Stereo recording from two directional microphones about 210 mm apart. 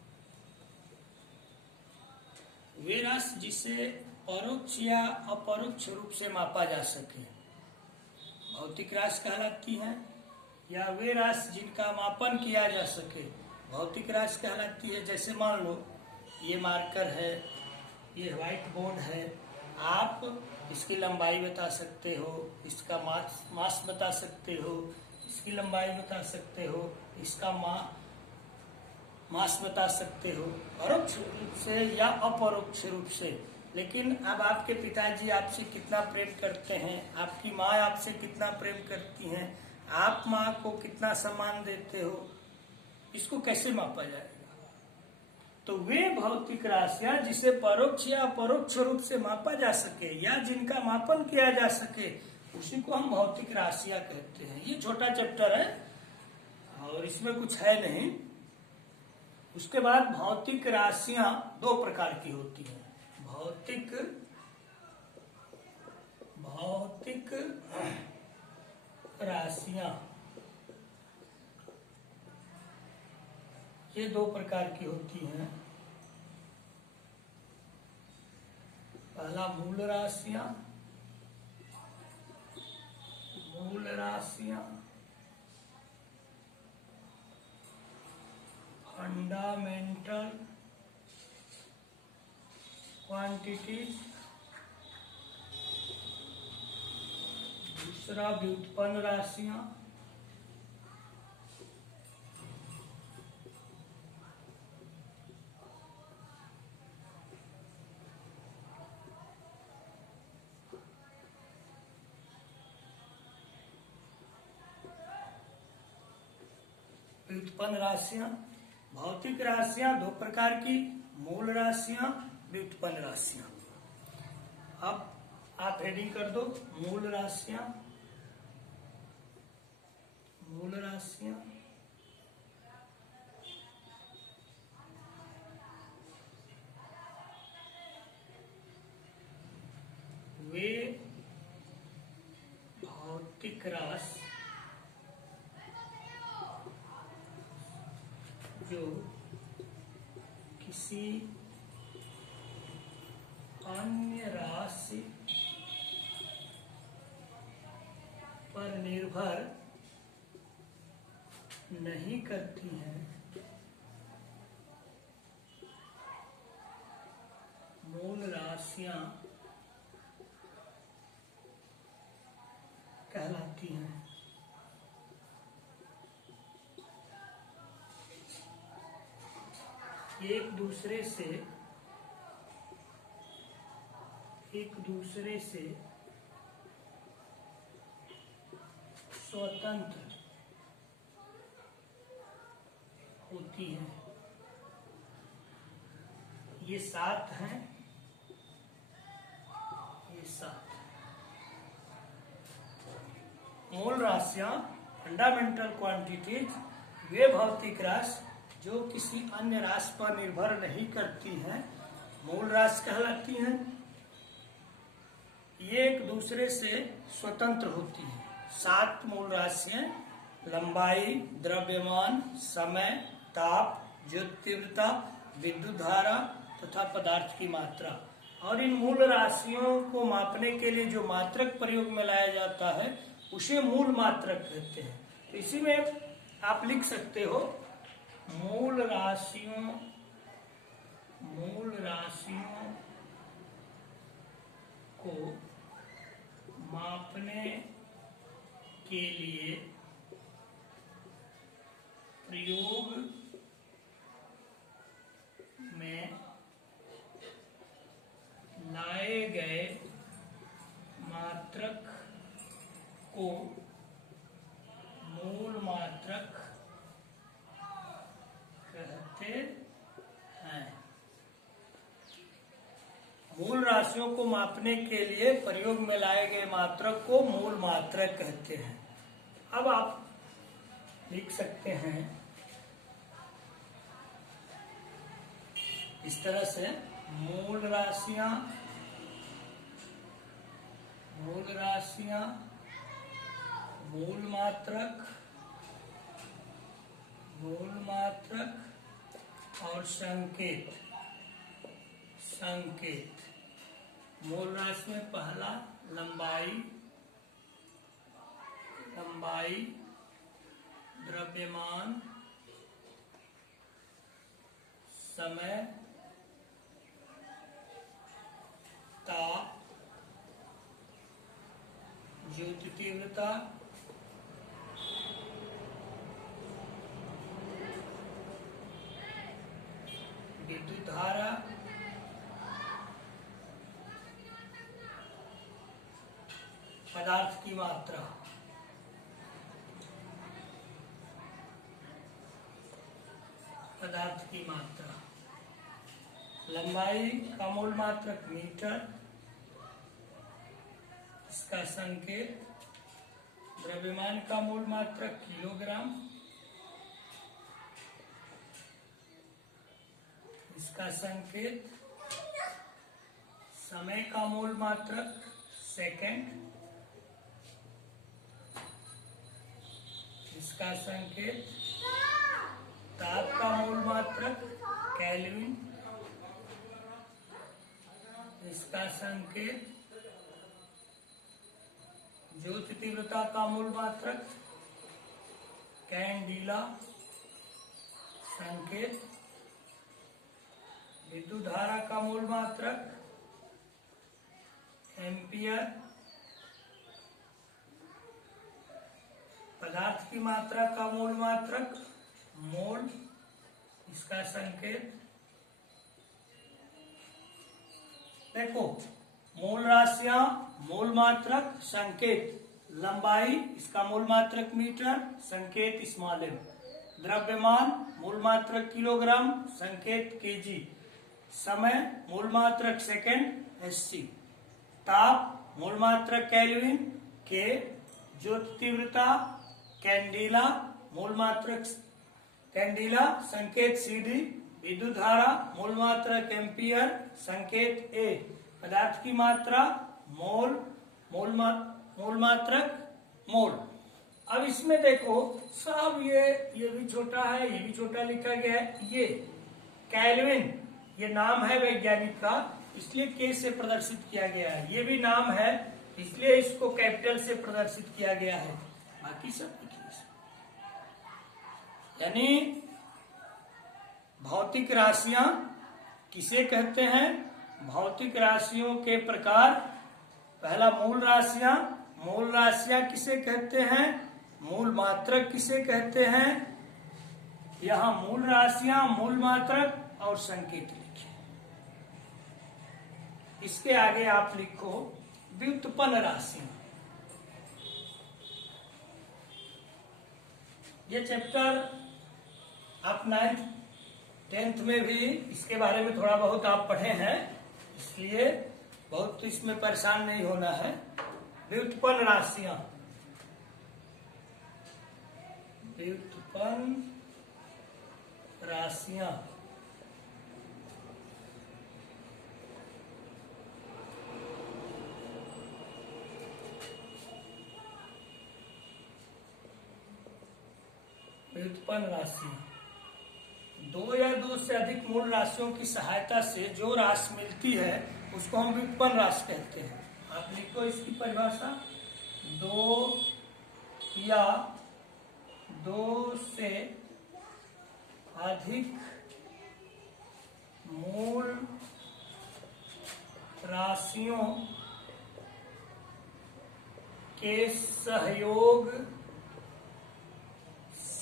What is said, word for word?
वे राशि जिसे परोक्ष या अपरोक्ष रूप से मापा जा सके भौतिक राशि कहलाती है, या वे राशि जिनका मापन किया जा सके भौतिक राशि कहलाती है। जैसे मान लो ये मार्कर है, ये व्हाइट बोर्ड है, आप इसकी लंबाई बता सकते हो, इसका मास मास बता सकते हो, इसकी लंबाई बता सकते हो, इसका मा मास बता सकते हो परोक्ष रूप से या अपरोक्ष रूप से। लेकिन अब आपके पिताजी आपसे कितना प्रेम करते हैं, आपकी माँ आपसे कितना प्रेम करती हैं, आप माँ को कितना सम्मान देते हो, इसको कैसे मापा जाएगा? तो वे भौतिक राशियां जिसे परोक्ष या अपरोक्ष रूप से मापा जा सके या जिनका मापन किया जा सके उसी को हम भौतिक राशियां कहते हैं। ये छोटा चैप्टर है और इसमें कुछ है नहीं। उसके बाद भौतिक राशियां दो प्रकार की होती हैं, भौतिक भौतिक राशियां ये दो प्रकार की होती हैं। पहला मूल राशियां, मूल राशियां, फंडामेंटल क्वांटिटीज, दूसरा व्युत्पन्न राशियां, व्युत्पन्न राशियां। भौतिक राशियां दो प्रकार की, मूल राशियां, व्युत्पन्न राशियां। अब आप हेडिंग कर दो, मूल राशियां, मूल राशियां, वे भौतिक राशि जो किसी अन्य राशि पर निर्भर नहीं करती हैं, मूल राशियां कहलाती हैं। एक दूसरे से एक दूसरे से स्वतंत्र होती हैं। ये सात हैं, ये सात मूल राशियां, फंडामेंटल क्वांटिटीज, वे भौतिक राशि जो किसी अन्य राशि पर निर्भर नहीं करती हैं, मूल राशि कहलाती हैं। ये एक दूसरे से स्वतंत्र होती हैं। सात मूल राशियां लंबाई, द्रव्यमान, समय, ताप, ज्योति तीव्रता, विद्युत धारा तथा पदार्थ की मात्रा। और इन मूल राशियों को मापने के लिए जो मात्रक प्रयोग में लाया जाता है उसे मूल मात्रक कहते हैं। तो इसी में आप लिख सकते हो मूल राशियों मूल राशियों को मापने के लिए प्रयोग में लाए गए मात्रक को मूल मात्रक कहते हैं। मूल राशियों को मापने के लिए प्रयोग में लाए गए मात्रक को मूल मात्रक कहते हैं। अब आप लिख सकते हैं इस तरह से, मूल राशियां मूल राशियां मूल मात्रक मूल मात्रक और संकेत संकेत। मूल राशि में पहला लंबाई लंबाई द्रव्यमान समय ताप ज्योति तीव्रता विद्युत धारा पदार्थ की मात्रा। पदार्थ की मात्रा लंबाई का मूल मात्रक मीटर, इसका संकेत। द्रव्यमान का मूल मात्रक किलोग्राम, इसका संकेत। समय का मूल मात्रक सेकंड, इसका संकेत। ताप का मूल मात्रक केल्विन, इसका संकेत। ज्योति तीव्रता का मूल मात्रक कैंडिला, संकेत। विद्युत धारा का मूल मात्रक एम्पियर। पदार्थ की मात्रा का मूल मात्रक मोल, इसका संकेत। देखो, मूल राशियां, मूल मात्रक, संकेत। लंबाई, इसका मूल मात्रक मीटर, संकेत स्मॉल एम। द्रव्यमान, मूल मात्रक किलोग्राम, संकेत केजी। समय, मूल मात्रक सेकंड, एससी। ताप, मूल मात्रक केल्विन, के। ज्योति तीव्रता कैंडिला, मूल मात्रक कैंडिला, संकेत सीडी। विद्युत धारा, मूल मात्रक एम्पियर, संकेत ए। पदार्थ की मात्रा मोल, मोल मा, मूल मात्रक मोल। अब इसमें देखो सब ये ये भी छोटा है, ये भी छोटा लिखा गया है। ये केल्विन, ये नाम है वैज्ञानिक का, इसलिए के से प्रदर्शित किया गया है। ये भी नाम है, इसलिए इसको कैपिटल से प्रदर्शित किया गया है। बाकी सब यानी भौतिक राशियां किसे कहते हैं? भौतिक राशियों के प्रकार। पहला मूल राशियां, मूल राशियां किसे कहते हैं? मूल मात्रक किसे कहते हैं? यहाँ मूल राशियां, मूल मात्रक और संकेत लिखे। इसके आगे आप लिखो व्युत्पन्न राशियां। ये चैप्टर आप नाइन्थ टेंथ में भी इसके बारे में थोड़ा बहुत आप पढ़े हैं, इसलिए बहुत तो इसमें परेशान नहीं होना है। व्युत्पन्न राशियां, व्युत्पन्न राशियां व्युत्पन्न राशियां दो या दो से अधिक मूल राशियों की सहायता से जो राशि मिलती है उसको हम व्युत्पन्न राशि कहते हैं। आप लिखो इसकी परिभाषा, दो या दो से अधिक मूल राशियों के सहयोग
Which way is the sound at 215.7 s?
10° right (ahead or behind).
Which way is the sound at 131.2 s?
Centre (ahead or behind).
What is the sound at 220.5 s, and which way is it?
A man's voice, 10° right (ahead or behind).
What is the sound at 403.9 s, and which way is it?
A man's voice, 10° right (ahead or behind).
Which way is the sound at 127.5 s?
Centre (ahead or behind).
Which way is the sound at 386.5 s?
10° right (ahead or behind).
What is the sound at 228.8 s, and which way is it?
Speech, 10° right (ahead or behind).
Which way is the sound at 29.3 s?
20° right (ahead or behind).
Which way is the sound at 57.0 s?
10° right (ahead or behind).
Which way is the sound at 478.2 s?
15° right (ahead or behind).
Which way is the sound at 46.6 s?
10° right (ahead or behind).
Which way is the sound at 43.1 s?
20° right (ahead or behind).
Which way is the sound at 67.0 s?
Centre (ahead or behind).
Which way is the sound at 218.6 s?
20° right (ahead or behind).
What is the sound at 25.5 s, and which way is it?
A woman's voice, 15° right (ahead or behind).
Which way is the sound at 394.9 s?
10° right (ahead or behind).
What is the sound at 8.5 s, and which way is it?
Speech, 25° right (ahead or behind).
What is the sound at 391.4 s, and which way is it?
A man's voice, 10° right (ahead or behind).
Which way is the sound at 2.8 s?
25° right (ahead or behind).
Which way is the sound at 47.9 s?
20° right (ahead or behind).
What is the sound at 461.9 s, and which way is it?
A man's voice, 25° right (ahead or behind).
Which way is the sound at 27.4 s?
20° right (ahead or behind).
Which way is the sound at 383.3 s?
10° right (ahead or behind).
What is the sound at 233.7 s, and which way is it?
Speech, 15° right (ahead or behind).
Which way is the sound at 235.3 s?
10° right (ahead or behind).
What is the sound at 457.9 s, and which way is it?
A man's voice, 25° right (ahead or behind).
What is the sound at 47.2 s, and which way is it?
Speech, 25° right (ahead or behind).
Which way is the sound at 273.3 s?
15° right (ahead or behind).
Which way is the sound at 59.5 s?
20° right (ahead or behind).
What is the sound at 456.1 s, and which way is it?
Speech, 10° right (ahead or behind).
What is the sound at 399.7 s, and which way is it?
A man's voice, 15° right (ahead or behind).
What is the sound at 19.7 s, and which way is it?
A man's voice, 20° right (ahead or behind).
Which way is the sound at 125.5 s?
10° right (ahead or behind).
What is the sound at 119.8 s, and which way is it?
A man's voice, 15° right (ahead or behind).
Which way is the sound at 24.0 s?
20° right (ahead or behind).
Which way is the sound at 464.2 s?
20° right (ahead or behind).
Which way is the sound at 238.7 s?
5° left (ahead or behind).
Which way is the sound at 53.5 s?
20° right (ahead or behind).